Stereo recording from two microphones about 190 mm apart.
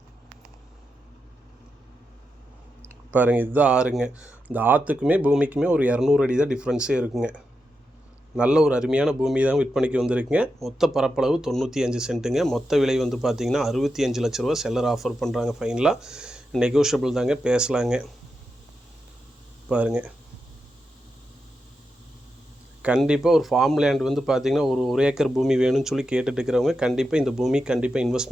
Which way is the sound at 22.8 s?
5° right (ahead or behind).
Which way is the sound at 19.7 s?
5° right (ahead or behind).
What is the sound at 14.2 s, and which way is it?
Speech, centre (ahead or behind).